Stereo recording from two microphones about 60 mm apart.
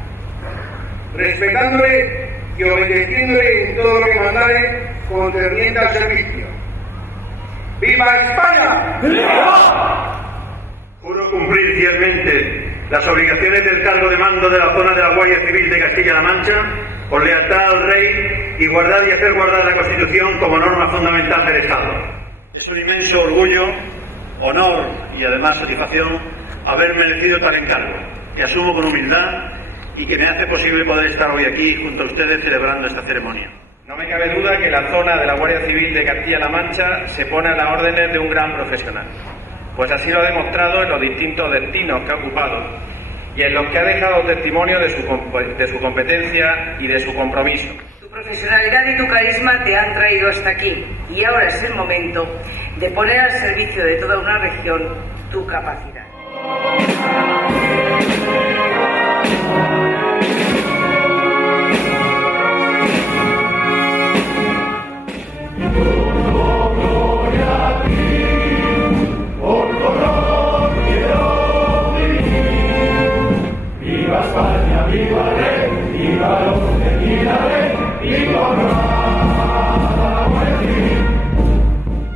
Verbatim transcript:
respetándole y obedeciéndole en todo lo que mandare concerniente al servicio. ¡Viva España! ¡Viva! Juro cumplir fielmente las obligaciones del cargo de mando de la zona de la Guardia Civil de Castilla-La Mancha, con lealtad al Rey y guardar y hacer guardar la Constitución como norma fundamental del Estado. Es un inmenso orgullo, honor y además satisfacción haber merecido tal encargo, que asumo con humildad y que me hace posible poder estar hoy aquí junto a ustedes celebrando esta ceremonia. No me cabe duda que la zona de la Guardia Civil de Castilla-La Mancha se pone a las órdenes de un gran profesional, pues así lo ha demostrado en los distintos destinos que ha ocupado y en los que ha dejado testimonio de su, de su competencia y de su compromiso. Tu profesionalidad y tu carisma te han traído hasta aquí y ahora es el momento de poner al servicio de toda una región tu capacidad. España, viva el rey, viva los de Guinaré, viva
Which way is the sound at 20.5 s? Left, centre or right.
Right.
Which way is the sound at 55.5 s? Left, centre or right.
Left.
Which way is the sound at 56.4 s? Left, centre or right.
Right.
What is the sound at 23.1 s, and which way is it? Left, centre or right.
A man's voice, right.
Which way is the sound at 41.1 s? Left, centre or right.
Right.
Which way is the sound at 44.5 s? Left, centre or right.
Right.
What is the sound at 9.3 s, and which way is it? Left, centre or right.
A man's voice, right.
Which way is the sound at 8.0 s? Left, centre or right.
Right.